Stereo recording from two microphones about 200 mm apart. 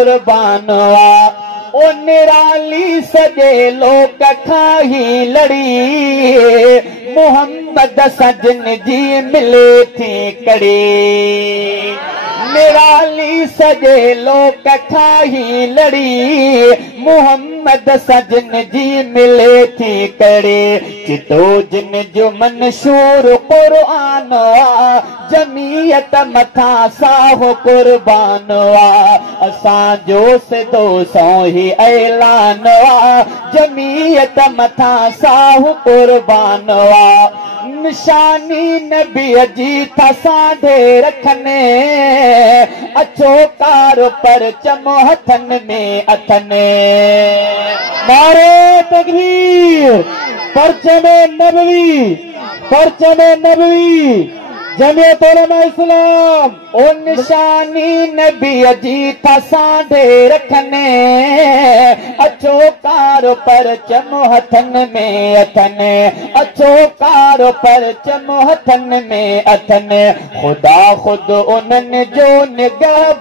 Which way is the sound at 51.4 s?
50° left (ahead or behind).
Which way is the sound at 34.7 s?
45° left (ahead or behind).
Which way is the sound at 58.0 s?
50° left (ahead or behind).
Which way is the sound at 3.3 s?
45° left (ahead or behind).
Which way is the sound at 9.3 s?
40° left (ahead or behind).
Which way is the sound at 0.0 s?
40° left (ahead or behind).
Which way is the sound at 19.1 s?
45° left (ahead or behind).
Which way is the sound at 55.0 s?
40° left (ahead or behind).